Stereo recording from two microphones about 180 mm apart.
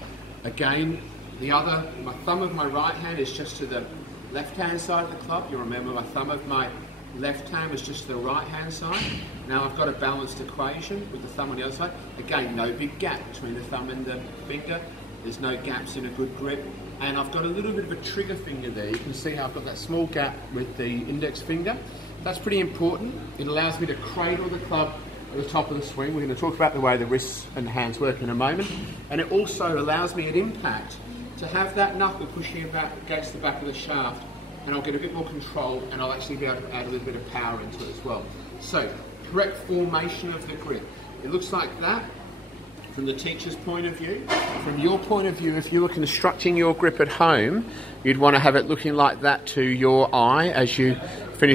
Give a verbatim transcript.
Again, the other, my thumb of my right hand is just to the left-hand side of the club. You remember my thumb of my left hand was just to the right-hand side. Now I've got a balanced equation with the thumb on the other side. Again, no big gap between the thumb and the finger. There's no gaps in a good grip. And I've got a little bit of a trigger finger there. You can see how I've got that small gap with the index finger. That's pretty important. It allows me to cradle the club at the top of the swing. We're going to talk about the way the wrists and hands work in a moment. And it also allows me at impact to have that knuckle pushing back against the back of the shaft, and I'll get a bit more control, and I'll actually be able to add a little bit of power into it as well. So, correct formation of the grip. It looks like that from the teacher's point of view. From your point of view, if you were constructing your grip at home, you'd want to have it looking like that to your eye as you finish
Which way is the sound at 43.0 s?
30° left (ahead or behind).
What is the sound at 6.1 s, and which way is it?
A man's voice, 40° left (ahead or behind).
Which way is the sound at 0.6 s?
40° left (ahead or behind).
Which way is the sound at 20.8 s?
20° left (ahead or behind).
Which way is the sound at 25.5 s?
20° left (ahead or behind).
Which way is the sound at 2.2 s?
30° left (ahead or behind).